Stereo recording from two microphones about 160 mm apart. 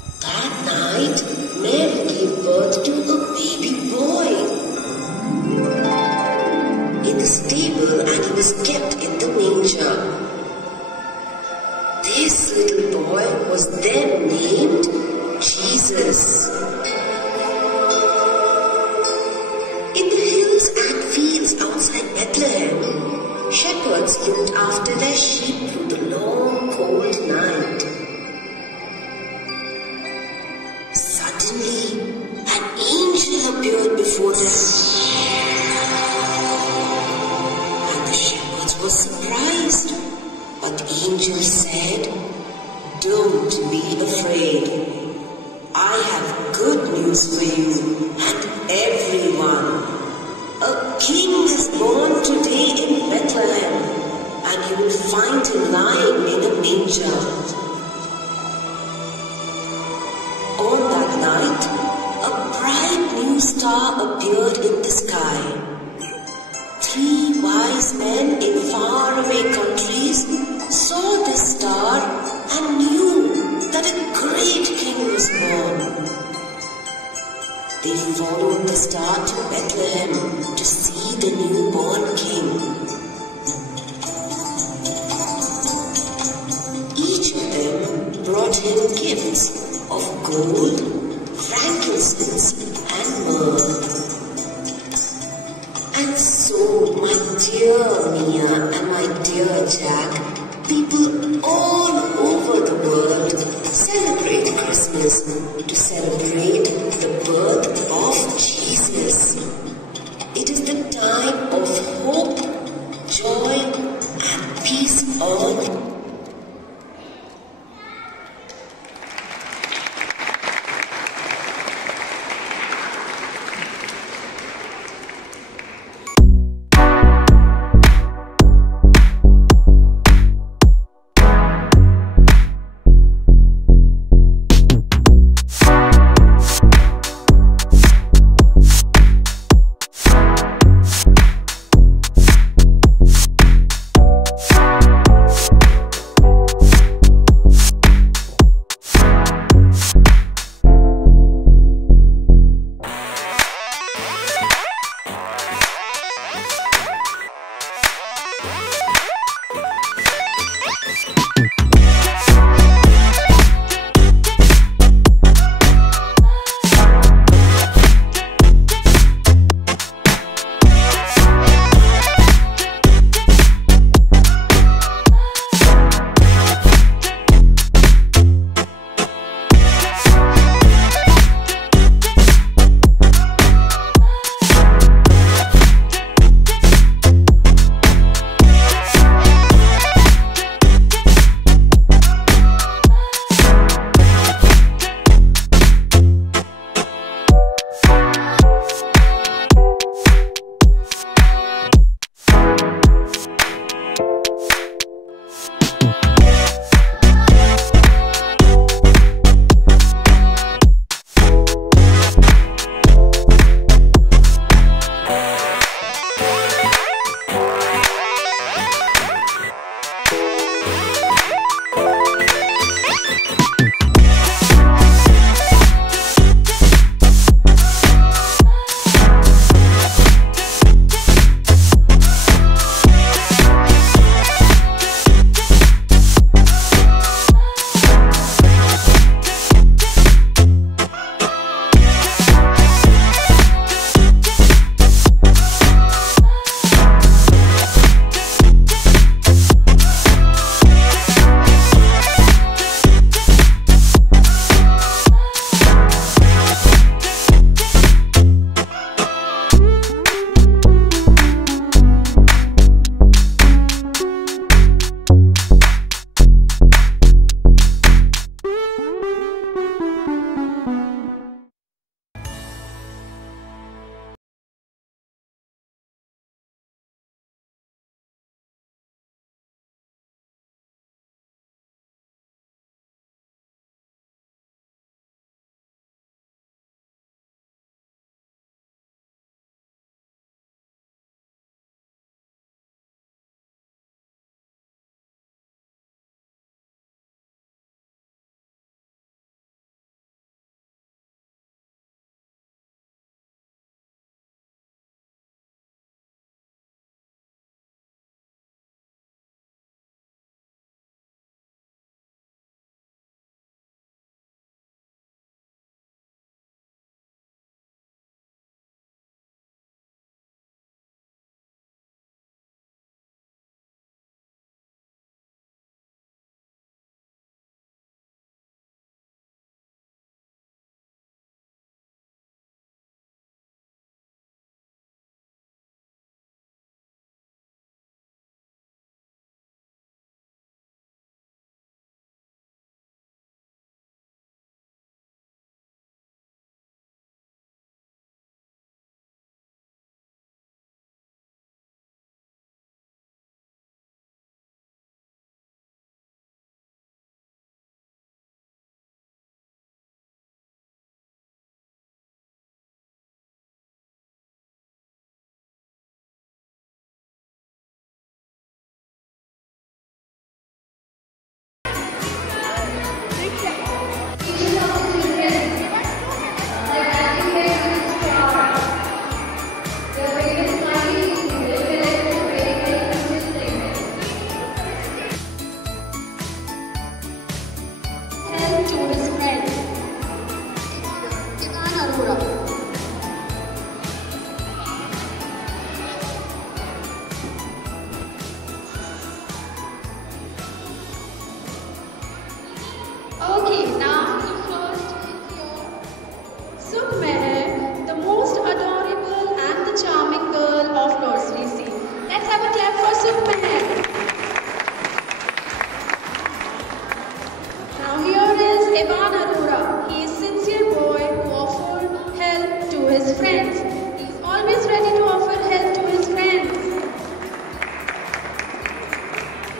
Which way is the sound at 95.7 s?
50° right (ahead or behind).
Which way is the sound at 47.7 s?
40° right (ahead or behind).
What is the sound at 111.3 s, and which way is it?
Music, 50° right (ahead or behind).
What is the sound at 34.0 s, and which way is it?
Music, 40° right (ahead or behind).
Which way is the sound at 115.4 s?
50° right (ahead or behind).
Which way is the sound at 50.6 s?
40° right (ahead or behind).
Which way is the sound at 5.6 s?
50° right (ahead or behind).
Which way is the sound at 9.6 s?
50° right (ahead or behind).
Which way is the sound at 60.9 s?
40° right (ahead or behind).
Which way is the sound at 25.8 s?
50° right (ahead or behind).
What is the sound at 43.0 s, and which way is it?
Music, 35° right (ahead or behind).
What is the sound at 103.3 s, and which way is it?
Speech, 55° right (ahead or behind).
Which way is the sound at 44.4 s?
40° right (ahead or behind).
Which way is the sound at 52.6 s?
40° right (ahead or behind).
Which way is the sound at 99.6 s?
50° right (ahead or behind).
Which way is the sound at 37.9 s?
40° right (ahead or behind).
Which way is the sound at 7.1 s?
50° right (ahead or behind).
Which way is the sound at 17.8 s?
50° right (ahead or behind).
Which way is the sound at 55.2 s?
40° right (ahead or behind).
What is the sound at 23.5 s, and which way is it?
Music, 50° right (ahead or behind).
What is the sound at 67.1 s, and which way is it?
Music, 40° right (ahead or behind).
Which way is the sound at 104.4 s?
55° right (ahead or behind).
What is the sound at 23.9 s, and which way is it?
Speech, 50° right (ahead or behind).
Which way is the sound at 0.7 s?
50° right (ahead or behind).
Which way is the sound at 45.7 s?
40° right (ahead or behind).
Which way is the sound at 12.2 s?
50° right (ahead or behind).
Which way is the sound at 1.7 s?
45° right (ahead or behind).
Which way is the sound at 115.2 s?
30° right (ahead or behind).